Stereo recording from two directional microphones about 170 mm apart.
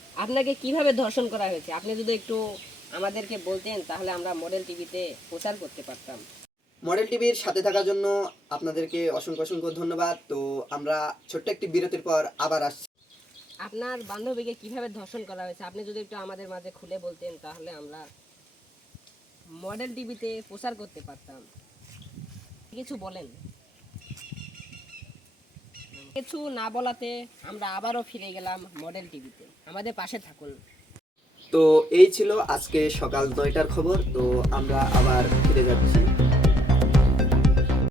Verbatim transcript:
আপনাকে কিভাবে ধর্ষণ করা হয়েছে আপনি যদি একটু আমাদেরকে বলতেন তাহলে আমরা মডেল টিভিতে প্রচার করতে পারতাম। মডেল টিভির সাথে থাকার জন্য আপনাদেরকে অসংখ্য অসংখ্য ধন্যবাদ। তো আমরা ছোট্ট একটি বিরতির পর আবার আসছি। আপনার বান্ধবীকে কিভাবে ধর্ষণ করা হয়েছে আপনি যদি একটু আমাদের মাঝে খুলে বলতেন তাহলে আমরা মডেল টিভিতে প্রচার করতে পারতাম। কিছু বলেন। কিছু না বলাতে আমরা আবারও ফিরে গেলাম মডেল টিভিতে, আমাদের পাশে থাকুন। তো এই ছিল আজকে সকাল নয়টার খবর। তো আমরা আবার ফিরে যাচ্ছি।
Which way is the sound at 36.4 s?
Centre (ahead or behind).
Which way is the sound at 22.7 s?
Centre (ahead or behind).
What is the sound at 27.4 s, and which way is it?
Speech, 30° left (ahead or behind).